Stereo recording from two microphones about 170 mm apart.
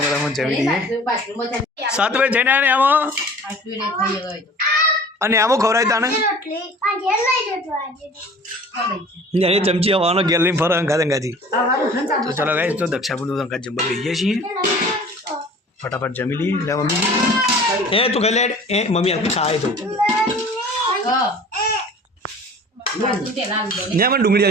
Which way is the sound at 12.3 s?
10° right (ahead or behind).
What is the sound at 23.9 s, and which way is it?
A man's voice, 65° right (ahead or behind).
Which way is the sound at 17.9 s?
35° left (ahead or behind).